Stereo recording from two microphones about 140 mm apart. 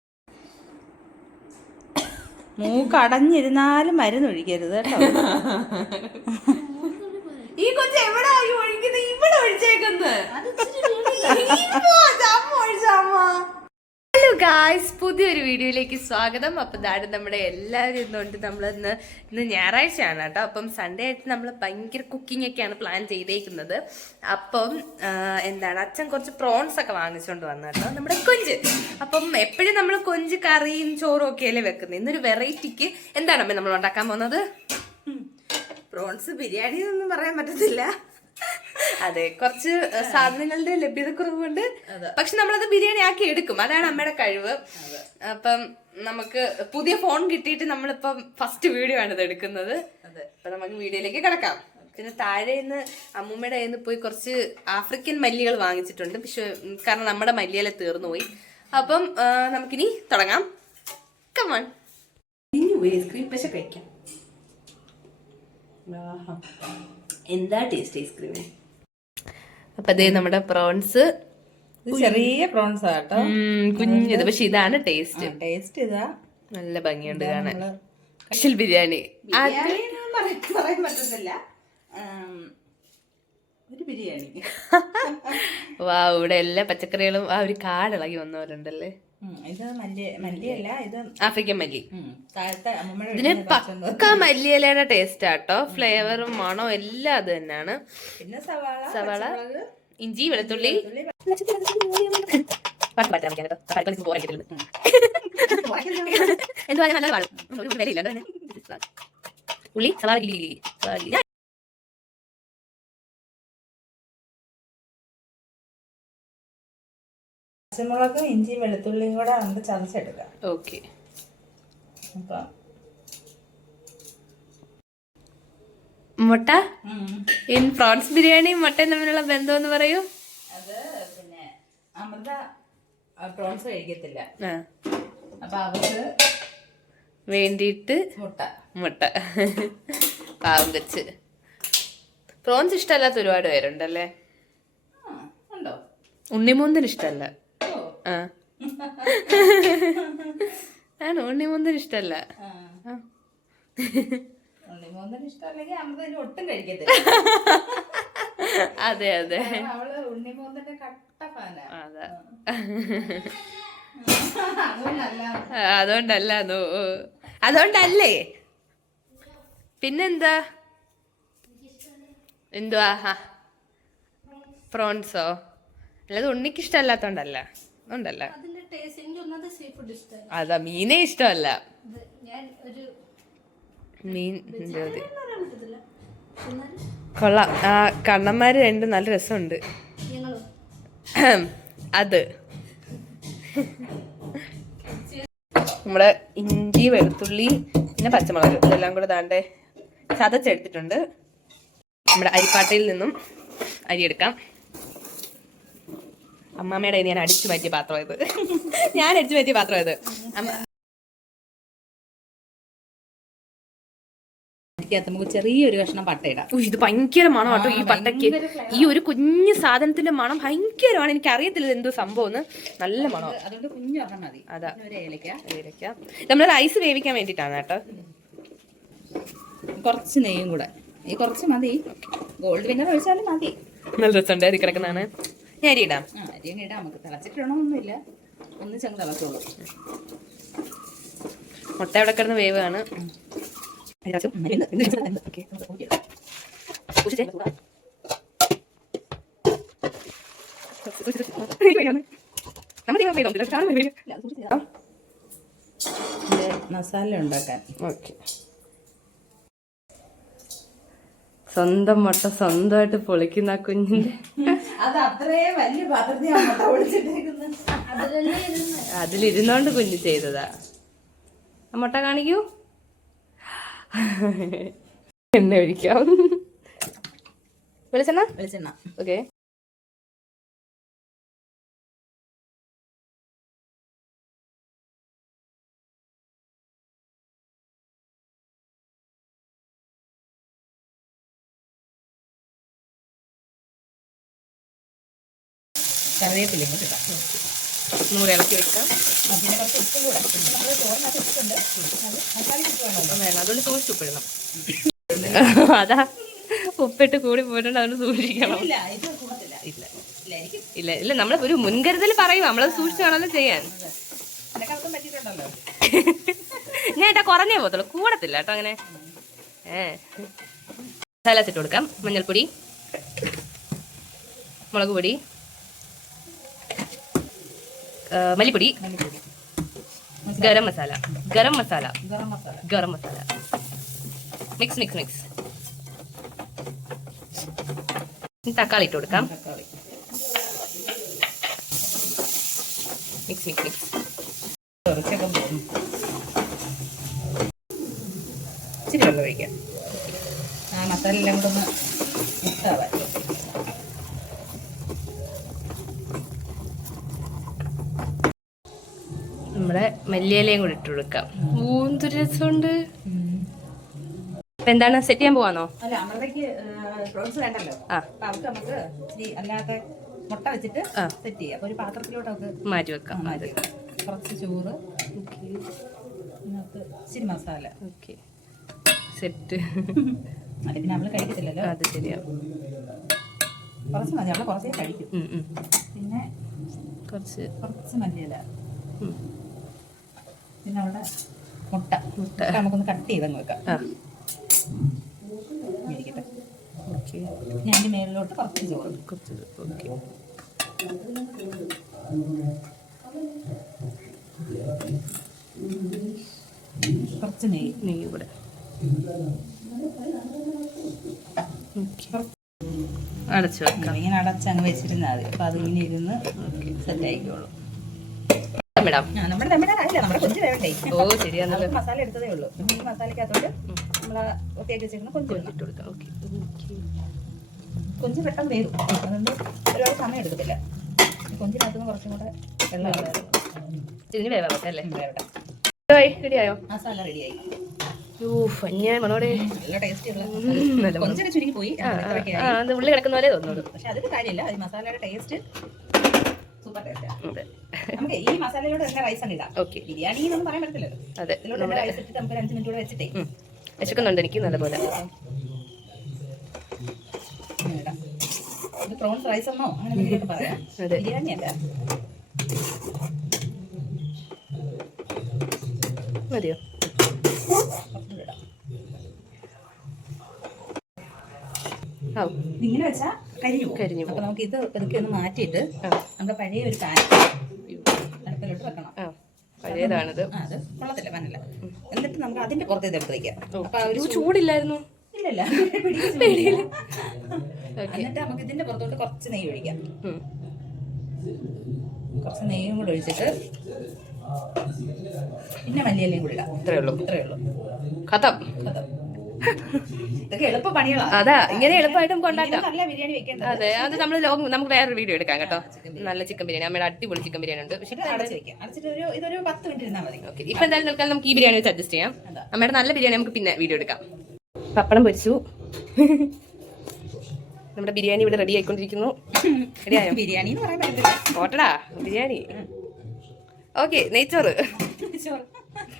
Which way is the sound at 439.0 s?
5° right (ahead or behind).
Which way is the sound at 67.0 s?
15° right (ahead or behind).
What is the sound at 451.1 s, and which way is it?
A man's voice, 10° right (ahead or behind).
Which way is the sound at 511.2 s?
50° right (ahead or behind).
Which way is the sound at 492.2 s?
80° right.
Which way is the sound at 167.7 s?
40° right (ahead or behind).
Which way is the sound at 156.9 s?
5° right (ahead or behind).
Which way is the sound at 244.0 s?
5° right (ahead or behind).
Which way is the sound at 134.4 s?
15° right (ahead or behind).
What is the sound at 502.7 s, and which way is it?
A woman's voice, 70° right (ahead or behind).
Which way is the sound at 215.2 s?
75° right (ahead or behind).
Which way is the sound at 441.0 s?
90° right.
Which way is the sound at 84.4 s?
15° right (ahead or behind).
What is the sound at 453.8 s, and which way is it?
A woman's voice, 15° right (ahead or behind).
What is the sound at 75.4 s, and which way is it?
A woman's voice, 45° right (ahead or behind).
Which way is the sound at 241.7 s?
5° left (ahead or behind).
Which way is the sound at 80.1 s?
35° right (ahead or behind).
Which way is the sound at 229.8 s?
55° right (ahead or behind).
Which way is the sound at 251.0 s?
10° right (ahead or behind).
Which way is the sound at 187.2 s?
10° right (ahead or behind).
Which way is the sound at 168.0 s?
20° right (ahead or behind).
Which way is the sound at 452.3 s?
80° right.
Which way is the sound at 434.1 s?
Centre (ahead or behind).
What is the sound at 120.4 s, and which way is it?
Speech, 10° right (ahead or behind).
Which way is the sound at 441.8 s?
Centre (ahead or behind).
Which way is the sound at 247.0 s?
Centre (ahead or behind).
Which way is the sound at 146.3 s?
30° right (ahead or behind).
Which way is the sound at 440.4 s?
10° right (ahead or behind).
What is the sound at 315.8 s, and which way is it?
Speech, 10° right (ahead or behind).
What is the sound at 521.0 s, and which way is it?
Speech, centre (ahead or behind).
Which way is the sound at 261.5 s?
5° left (ahead or behind).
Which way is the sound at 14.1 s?
10° right (ahead or behind).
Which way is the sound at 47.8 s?
10° left (ahead or behind).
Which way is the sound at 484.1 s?
5° right (ahead or behind).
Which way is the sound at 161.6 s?
5° right (ahead or behind).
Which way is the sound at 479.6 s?
Centre (ahead or behind).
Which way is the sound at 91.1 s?
10° right (ahead or behind).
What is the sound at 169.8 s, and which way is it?
A woman's voice, 5° right (ahead or behind).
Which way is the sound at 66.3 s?
15° right (ahead or behind).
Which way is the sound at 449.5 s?
20° right (ahead or behind).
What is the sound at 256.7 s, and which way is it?
Speech, 70° right (ahead or behind).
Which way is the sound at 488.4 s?
90° right.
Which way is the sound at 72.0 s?
50° right (ahead or behind).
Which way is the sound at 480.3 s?
90° right.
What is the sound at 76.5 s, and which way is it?
A woman's voice, 5° right (ahead or behind).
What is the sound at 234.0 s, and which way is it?
A woman's voice, 5° right (ahead or behind).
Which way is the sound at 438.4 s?
20° right (ahead or behind).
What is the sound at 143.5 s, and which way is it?
Speech, centre (ahead or behind).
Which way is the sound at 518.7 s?
10° right (ahead or behind).